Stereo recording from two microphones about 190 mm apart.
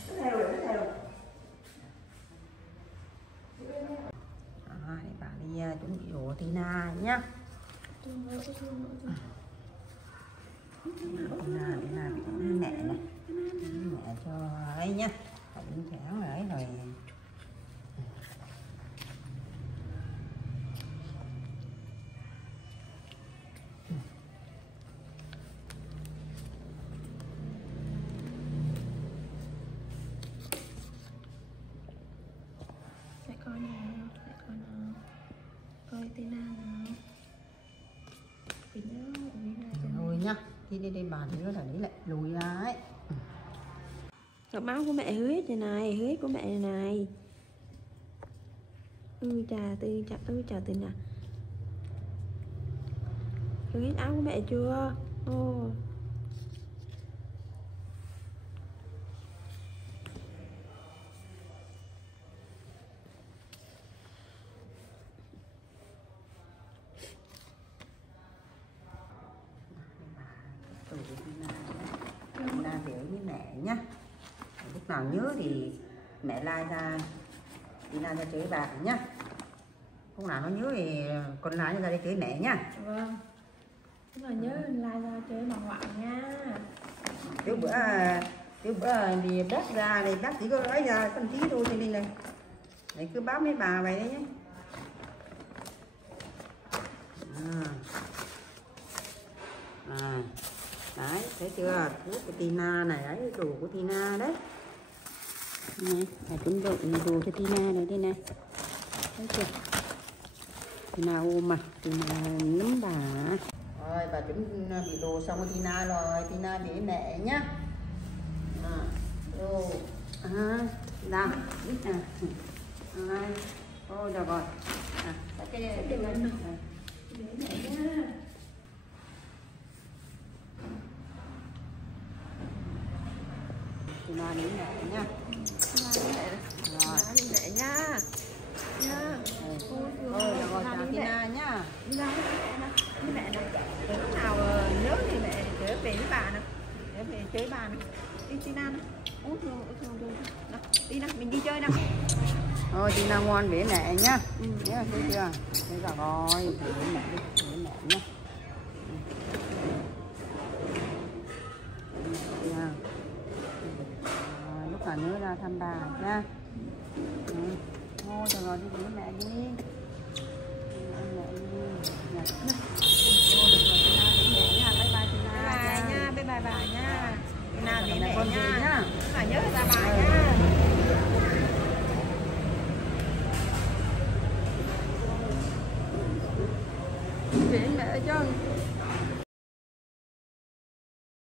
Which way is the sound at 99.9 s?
25° left (ahead or behind).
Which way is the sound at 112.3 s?
30° left (ahead or behind).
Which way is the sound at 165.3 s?
10° left (ahead or behind).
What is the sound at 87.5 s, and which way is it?
Speech, 5° left (ahead or behind).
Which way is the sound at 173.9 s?
Centre (ahead or behind).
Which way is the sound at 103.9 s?
25° left (ahead or behind).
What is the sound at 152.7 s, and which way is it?
Speech, 10° left (ahead or behind).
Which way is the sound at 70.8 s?
Centre (ahead or behind).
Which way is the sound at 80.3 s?
10° left (ahead or behind).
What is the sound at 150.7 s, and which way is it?
Speech, centre (ahead or behind).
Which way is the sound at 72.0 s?
20° left (ahead or behind).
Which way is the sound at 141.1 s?
25° left (ahead or behind).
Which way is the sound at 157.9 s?
5° left (ahead or behind).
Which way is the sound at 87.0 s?
20° left (ahead or behind).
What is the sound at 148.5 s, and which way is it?
A woman's voice, centre (ahead or behind).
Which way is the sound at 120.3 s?
5° right (ahead or behind).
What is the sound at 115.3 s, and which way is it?
A woman's voice, 5° right (ahead or behind).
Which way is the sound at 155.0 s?
Centre (ahead or behind).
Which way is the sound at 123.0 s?
5° right (ahead or behind).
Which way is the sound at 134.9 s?
10° left (ahead or behind).